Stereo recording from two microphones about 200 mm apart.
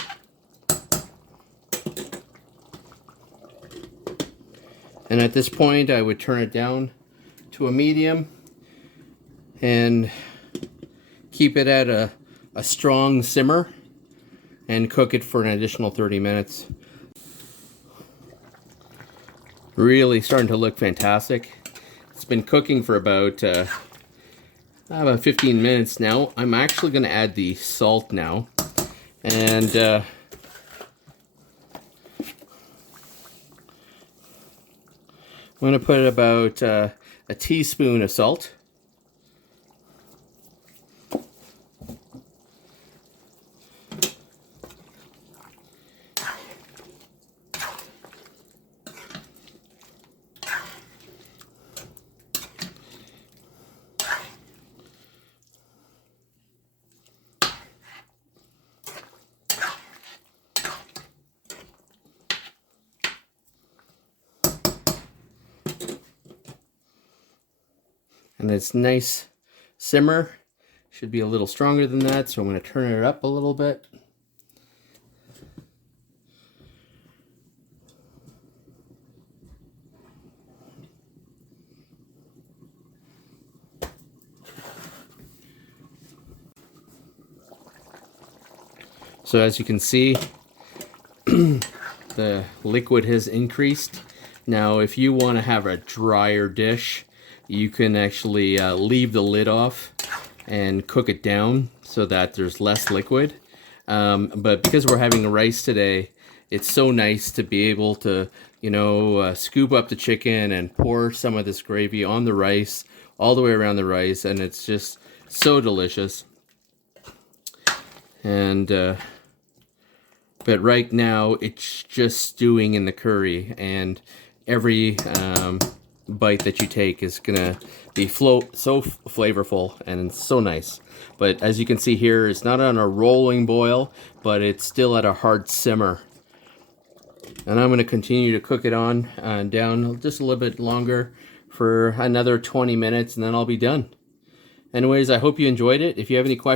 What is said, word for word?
And at this point, I would turn it down to a medium and keep it at a, a strong simmer and cook it for an additional thirty minutes. Really starting to look fantastic. It's been cooking for about, uh, about fifteen minutes now. I'm actually going to add the salt now. And uh, I'm going to put about uh, a teaspoon of salt. And this nice simmer should be a little stronger than that, so I'm going to turn it up a little bit. So as you can see, the liquid has increased. Now if you want to have a drier dish, you can actually uh, leave the lid off and cook it down so that there's less liquid. Um, but because we're having rice today, it's so nice to be able to, you know, uh, scoop up the chicken and pour some of this gravy on the rice, all the way around the rice, and it's just so delicious. And, uh, but right now it's just stewing in the curry, and every, um, bite that you take is gonna be flow so flavorful and so nice. But as you can see here, it's not on a rolling boil, but it's still at a hard simmer. And I'm going to continue to cook it on uh, down just a little bit longer for another twenty minutes, and then I'll be done. Anyways, I hope you enjoyed it. If you have any questions,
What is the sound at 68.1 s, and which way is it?
Speech, 55° left (ahead or behind).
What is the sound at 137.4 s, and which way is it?
Speech, 50° left (ahead or behind).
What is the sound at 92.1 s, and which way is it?
Speech, 60° left (ahead or behind).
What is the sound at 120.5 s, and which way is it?
Speech, 60° left (ahead or behind).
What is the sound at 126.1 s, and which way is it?
Speech, 55° left (ahead or behind).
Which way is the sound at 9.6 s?
45° left (ahead or behind).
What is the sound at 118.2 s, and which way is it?
Speech, 60° left (ahead or behind).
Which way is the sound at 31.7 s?
35° left (ahead or behind).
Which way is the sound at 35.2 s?
30° left (ahead or behind).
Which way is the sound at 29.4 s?
30° left (ahead or behind).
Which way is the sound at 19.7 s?
60° left (ahead or behind).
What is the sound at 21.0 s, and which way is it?
Speech, 65° left (ahead or behind).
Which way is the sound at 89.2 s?
55° left (ahead or behind).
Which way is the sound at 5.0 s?
45° left (ahead or behind).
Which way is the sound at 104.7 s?
60° left (ahead or behind).